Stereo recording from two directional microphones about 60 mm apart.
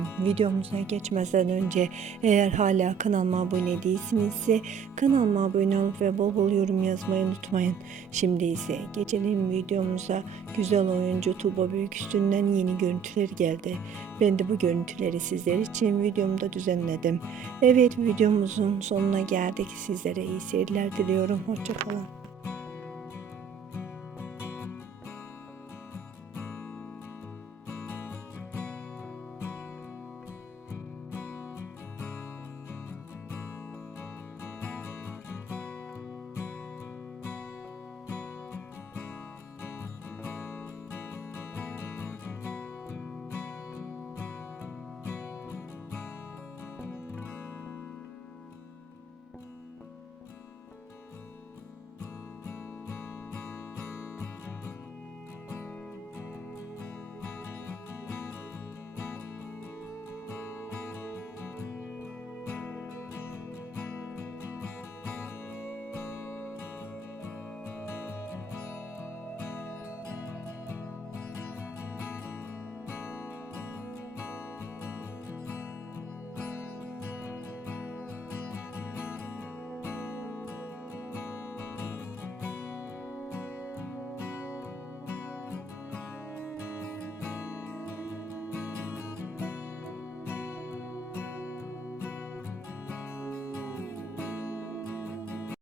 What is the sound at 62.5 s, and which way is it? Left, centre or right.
Music, left.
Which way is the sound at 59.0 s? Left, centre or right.
Left.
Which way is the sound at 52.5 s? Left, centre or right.
Left.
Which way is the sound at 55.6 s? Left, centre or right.
Left.